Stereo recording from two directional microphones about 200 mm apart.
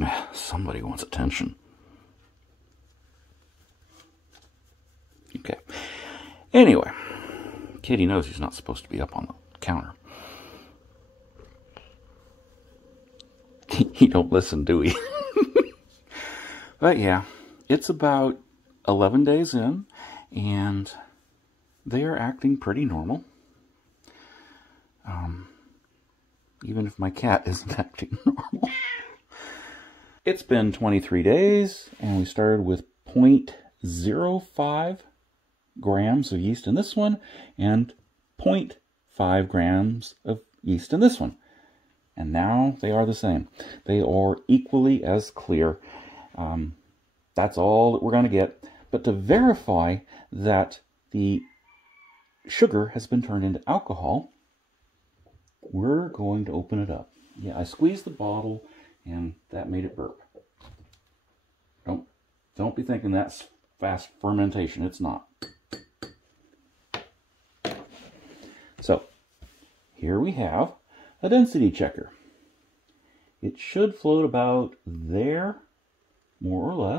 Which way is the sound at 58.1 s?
20° right (ahead or behind).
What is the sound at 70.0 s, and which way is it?
Speech, 25° right (ahead or behind).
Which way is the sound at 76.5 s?
25° right (ahead or behind).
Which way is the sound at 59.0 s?
50° right (ahead or behind).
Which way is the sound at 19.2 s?
10° left (ahead or behind).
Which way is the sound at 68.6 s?
20° right (ahead or behind).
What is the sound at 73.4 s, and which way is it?
Speech, 30° right (ahead or behind).